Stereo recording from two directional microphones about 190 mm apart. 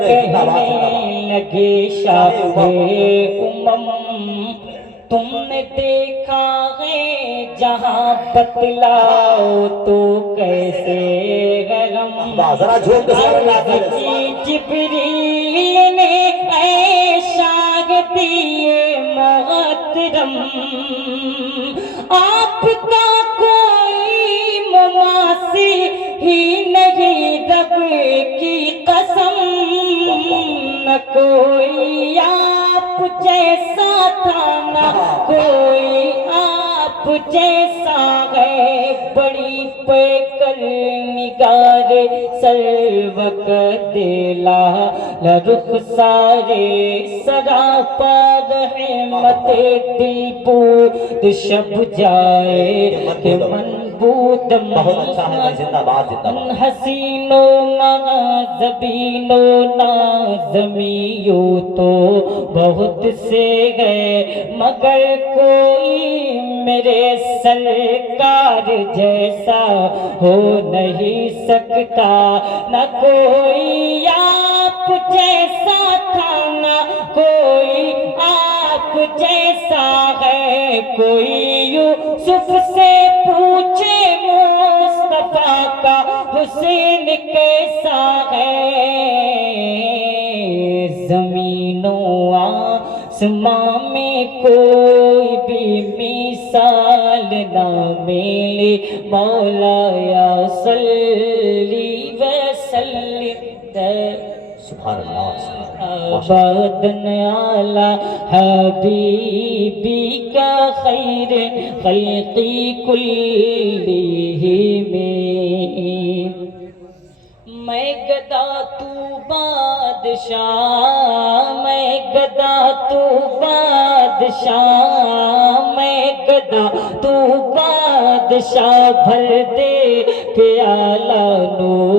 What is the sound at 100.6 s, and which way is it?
Music, 45° right (ahead or behind).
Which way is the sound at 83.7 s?
45° right (ahead or behind).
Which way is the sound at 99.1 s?
45° right (ahead or behind).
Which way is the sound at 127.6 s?
45° right (ahead or behind).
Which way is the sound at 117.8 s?
50° right (ahead or behind).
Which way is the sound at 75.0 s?
45° right (ahead or behind).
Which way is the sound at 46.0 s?
50° right (ahead or behind).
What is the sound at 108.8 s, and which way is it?
Mantra, 45° right (ahead or behind).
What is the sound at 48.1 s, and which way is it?
Mantra, 50° right (ahead or behind).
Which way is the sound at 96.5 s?
45° right (ahead or behind).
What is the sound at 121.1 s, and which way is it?
Music, 45° right (ahead or behind).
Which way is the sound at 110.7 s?
45° right (ahead or behind).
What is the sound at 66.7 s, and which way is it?
Music, 45° right (ahead or behind).